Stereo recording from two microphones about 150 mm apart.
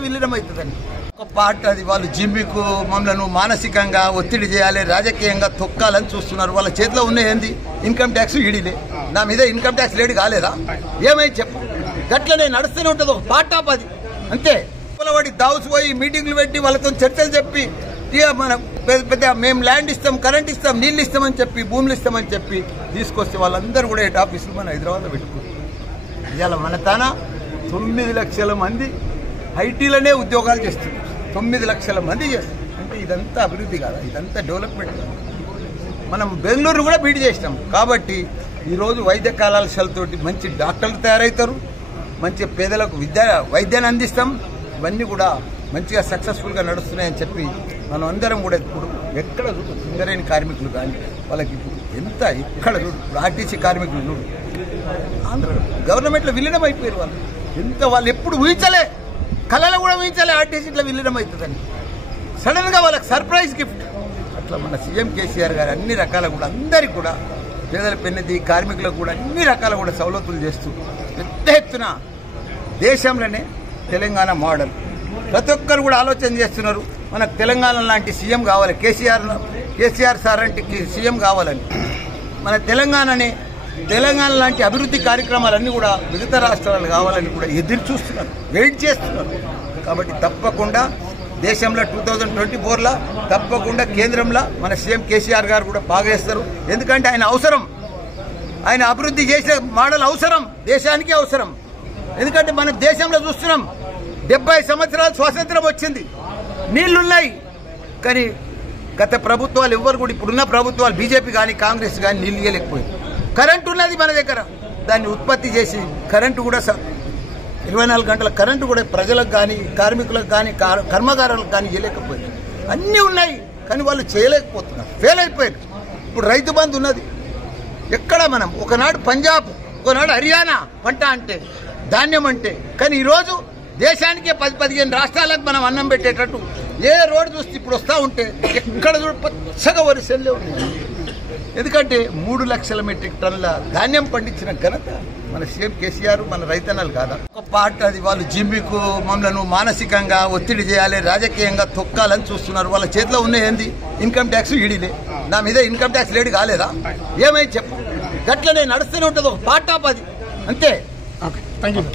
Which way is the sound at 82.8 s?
10° right (ahead or behind).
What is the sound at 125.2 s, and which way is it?
A man's voice, 15° left (ahead or behind).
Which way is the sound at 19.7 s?
10° right (ahead or behind).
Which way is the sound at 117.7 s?
15° right (ahead or behind).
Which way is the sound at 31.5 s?
10° right (ahead or behind).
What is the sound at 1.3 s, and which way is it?
A man's voice, 5° right (ahead or behind).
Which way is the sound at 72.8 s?
10° left (ahead or behind).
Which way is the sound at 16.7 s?
20° left (ahead or behind).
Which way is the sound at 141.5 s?
5° right (ahead or behind).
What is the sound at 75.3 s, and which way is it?
A man's voice, 10° right (ahead or behind).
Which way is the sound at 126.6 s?
5° right (ahead or behind).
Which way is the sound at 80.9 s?
5° right (ahead or behind).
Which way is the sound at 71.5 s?
5° right (ahead or behind).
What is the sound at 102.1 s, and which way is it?
A man's voice, 10° right (ahead or behind).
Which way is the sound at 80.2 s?
5° left (ahead or behind).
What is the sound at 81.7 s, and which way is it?
A man's voice, 15° left (ahead or behind).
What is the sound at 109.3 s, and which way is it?
A man's voice, 15° right (ahead or behind).